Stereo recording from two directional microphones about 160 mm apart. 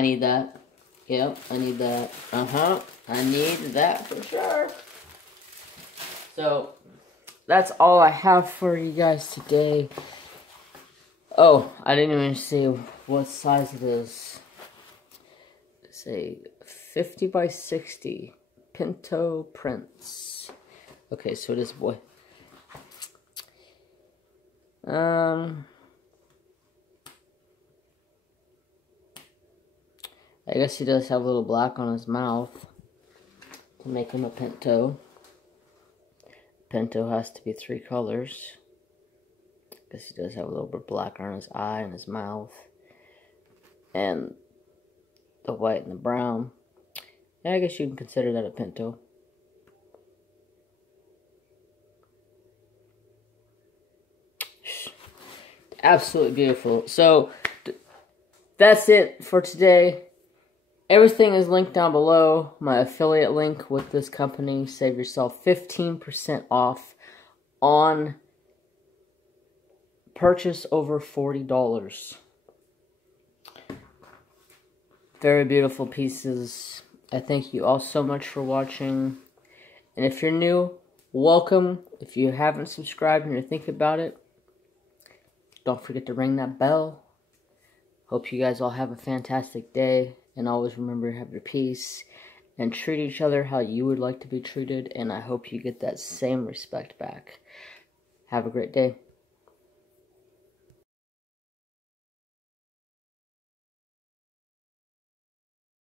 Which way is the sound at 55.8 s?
70° left (ahead or behind).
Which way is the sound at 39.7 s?
10° left (ahead or behind).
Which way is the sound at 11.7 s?
10° left (ahead or behind).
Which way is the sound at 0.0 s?
60° left (ahead or behind).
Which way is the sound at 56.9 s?
55° left (ahead or behind).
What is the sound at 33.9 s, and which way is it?
Speech, 65° left (ahead or behind).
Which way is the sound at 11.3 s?
35° left (ahead or behind).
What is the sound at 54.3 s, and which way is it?
Finger snapping, 15° left (ahead or behind).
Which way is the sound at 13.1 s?
70° left (ahead or behind).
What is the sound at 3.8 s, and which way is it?
Speech, 55° left (ahead or behind).